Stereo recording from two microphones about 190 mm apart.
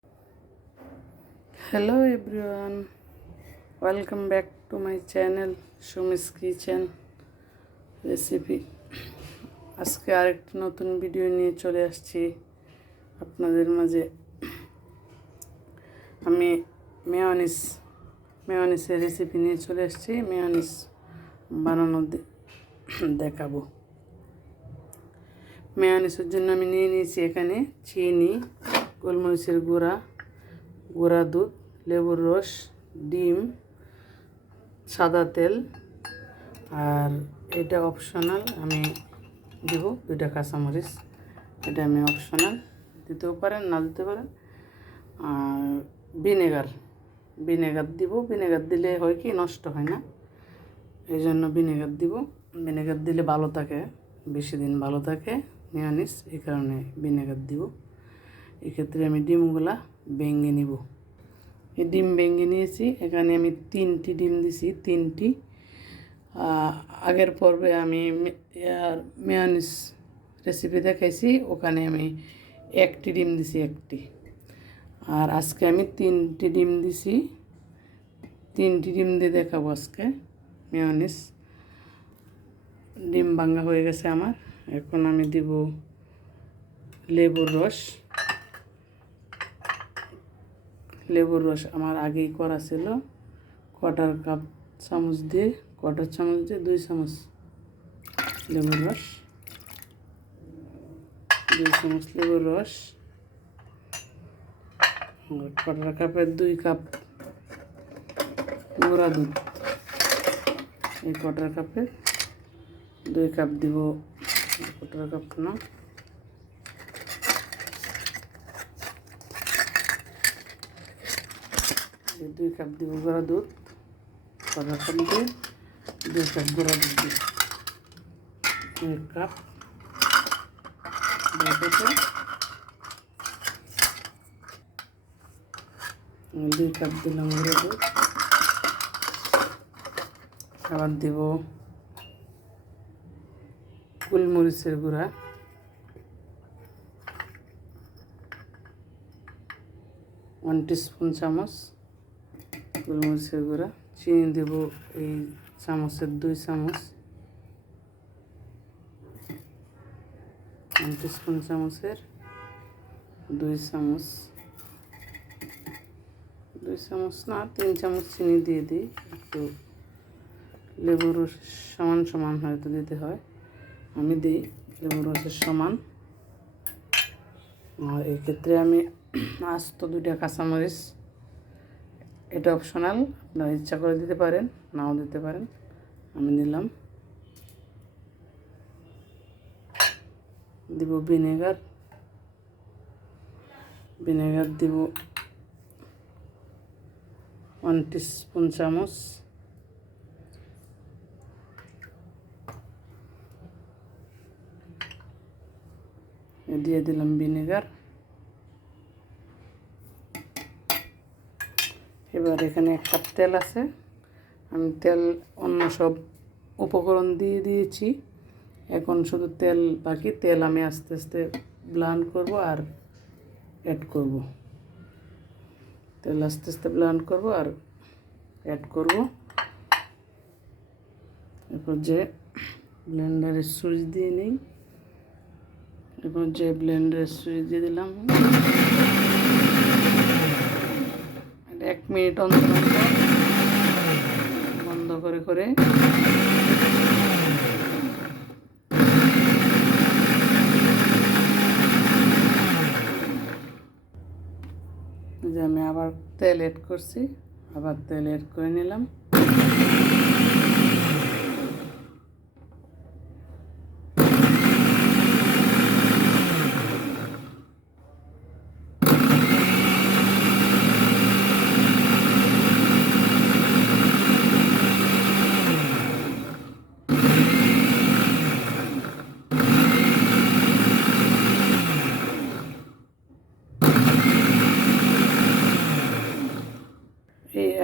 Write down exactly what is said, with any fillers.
Hello everyone, welcome back to my channel सुमिस kitchen recipe. आज के आरेकटी नतून भिडियो निये चले आसछि आपनादेर माझे। आमी मेयोनिज मेयोनिजेर रेसिपि निये चले आसछि। मेयोनिज बानानो देखाबो। मेयोनिजेर जोन्नो आमी निये निয়েছি एखाने चिनी, गोलमरिचेर गुঁড়া, गुঁড়া दूध, लेबुर रस, डिम, सादा तेल और এটা অপশনাল। আমি দেব দুইটা কাঁচামরিচ। এটা আমি অপশনাল, দিতেও পারেন না দিতে পারেন। আর ভিনেগার ভিনেগার দিব। ভিনেগার দিলে হয় কি নষ্ট হয় না, এই জন্য ভিনেগার দিব। ভিনেগার দিলে ভালো থাকে, বেশি দিন ভালো থাকে মেয়োনিজ, এই কারণে ভিনেগার দিব। এক্ষেত্রে আমি ডিমগুলা ভেঙে নিব। এই ডিম ভেঙে নিয়েছি। এখানে আমি তিনটি ডিম দিছি, তিনটি। আগের পর্বে আমি মেয়োনিজ রেসিপি দেখাইছি, ওখানে আমি একটি ডিম দিছি, একটি। আর আজকে আমি তিনটি ডিম দিছি। তিনটি ডিম দিয়ে দেখাবো আজকে মেয়োনিজ। ডিম ভাঙা হয়ে গেছে আমার। এখন আমি দিব লেবুর রস। লেবুর রস আমার আগেই করা ছিল। কোয়ার্টার কাপ চামচ দিয়ে কোয়ার্টার চামচ দিয়ে দুই চামচ লেবুর রস, দুই চামচ লেবুর রস। কোয়ার্টার কাপের দুই কাপ গুঁড়া দুধ। এই কোয়ার্টার কাপের দুই কাপ দিব। কোয়ার্টার কাপ না, দুই কাপ দিব গুঁড়া দুধ। কোয়ার্টার কাপ দিয়ে দুই কাপ গুঁড়া দুধ দিব। এক কাপ দুই কাপ দিলাম গুঁড়া দুধ। আবার দিব গোলমরিচের গুঁড়া, ওয়ান টিস্পুন চামচ গোলমরিচের গুঁড়া। চিনি দেব এই চামচের দুই চামচ, ওয়ান টিস্পুন চামচের দুই চামচ। দুই চামচ না, তিন চামচ চিনি দিয়ে দিই। একটু লেবুর রস সমান সমান হয়তো দিতে হয়, আমি দিই লেবুর রসের সমান। আর এক্ষেত্রে আমি আস্ত দুইটা কাঁচামরিচ, এটা অপশনাল, আপনারা ইচ্ছা করে দিতে পারেন নাও দিতে পারেন। আমি দিলাম। দিব ভিনেগার। ভিনেগার দিব ওয়ান টিস্পুন চামচ। দিয়ে দিলাম ভিনেগার। এবার এখানে এক কাপ তেল আছে। আমি তেল অন্য সব উপকরণ দিয়ে দিয়েছি, এখন শুধু তেল বাকি। তেল আমি আস্তে আস্তে ব্লেন্ড করব আর অ্যাড করব। তেল আস্তে আস্তে ব্লেন্ড করব আর অ্যাড করব। এরপর যে ব্লেন্ডারের সুইচ দিয়ে নিই। এরপর যে ব্লেন্ডারের সুইচ দিয়ে দিলাম। এক মিনিট অন্তর অন্তর বন্ধ করে করে যে আমি আবার তেল অ্যাড করছি, আবার তেল অ্যাড করে নিলাম।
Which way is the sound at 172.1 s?
5° right (ahead or behind).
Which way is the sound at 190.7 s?
15° right (ahead or behind).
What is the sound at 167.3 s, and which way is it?
Speech, centre (ahead or behind).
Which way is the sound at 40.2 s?
5° left (ahead or behind).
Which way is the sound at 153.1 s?
15° right (ahead or behind).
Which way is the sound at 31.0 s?
Centre (ahead or behind).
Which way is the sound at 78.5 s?
25° right (ahead or behind).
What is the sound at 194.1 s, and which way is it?
Speech, 10° right (ahead or behind).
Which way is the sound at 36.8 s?
Centre (ahead or behind).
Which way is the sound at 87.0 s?
35° right (ahead or behind).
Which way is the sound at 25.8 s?
Centre (ahead or behind).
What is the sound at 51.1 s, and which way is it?
Speech, centre (ahead or behind).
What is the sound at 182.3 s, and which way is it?
Speech, 5° right (ahead or behind).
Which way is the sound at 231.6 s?
20° right (ahead or behind).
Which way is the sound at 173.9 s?
15° right (ahead or behind).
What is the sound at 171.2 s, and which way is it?
Speech, 10° left (ahead or behind).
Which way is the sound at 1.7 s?
Centre (ahead or behind).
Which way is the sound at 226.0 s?
20° right (ahead or behind).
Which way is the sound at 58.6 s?
Centre (ahead or behind).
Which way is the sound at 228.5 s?
10° right (ahead or behind).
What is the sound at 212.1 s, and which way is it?
Speech, 10° right (ahead or behind).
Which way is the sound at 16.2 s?
5° left (ahead or behind).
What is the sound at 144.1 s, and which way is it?
Speech, 5° right (ahead or behind).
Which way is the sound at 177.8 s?
15° right (ahead or behind).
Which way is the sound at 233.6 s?
25° right (ahead or behind).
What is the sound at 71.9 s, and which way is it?
A woman's voice, 25° right (ahead or behind).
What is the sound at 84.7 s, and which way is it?
Cutlery, 30° right (ahead or behind).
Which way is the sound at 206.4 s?
5° right (ahead or behind).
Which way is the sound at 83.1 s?
20° right (ahead or behind).